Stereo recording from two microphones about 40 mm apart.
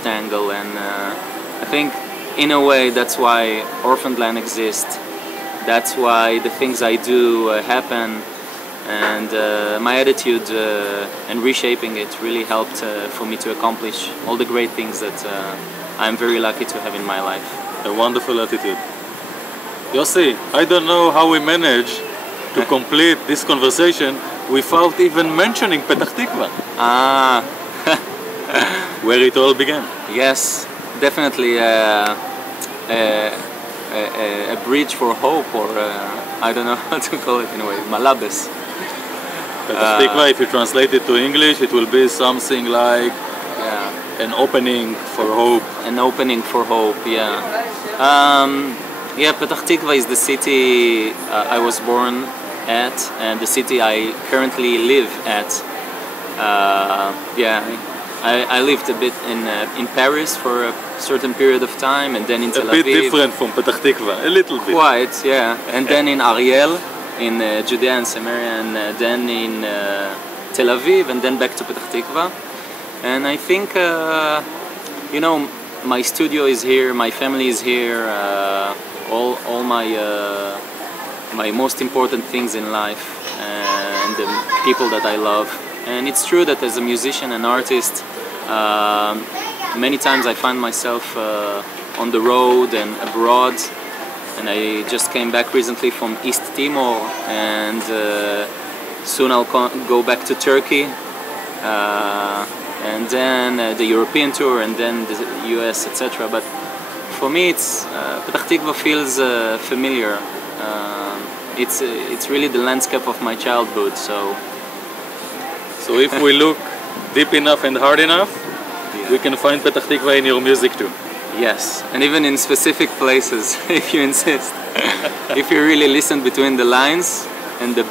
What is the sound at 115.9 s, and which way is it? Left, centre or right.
Speech, centre.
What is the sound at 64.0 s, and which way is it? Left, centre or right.
Speech, centre.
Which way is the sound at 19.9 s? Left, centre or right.
Centre.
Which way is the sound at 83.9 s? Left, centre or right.
Right.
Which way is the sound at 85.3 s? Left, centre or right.
Centre.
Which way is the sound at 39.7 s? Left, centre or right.
Centre.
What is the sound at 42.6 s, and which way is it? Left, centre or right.
Speech, centre.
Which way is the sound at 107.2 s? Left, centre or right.
Centre.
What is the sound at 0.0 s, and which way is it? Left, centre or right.
Speech, centre.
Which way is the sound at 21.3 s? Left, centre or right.
Centre.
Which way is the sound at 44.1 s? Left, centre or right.
Centre.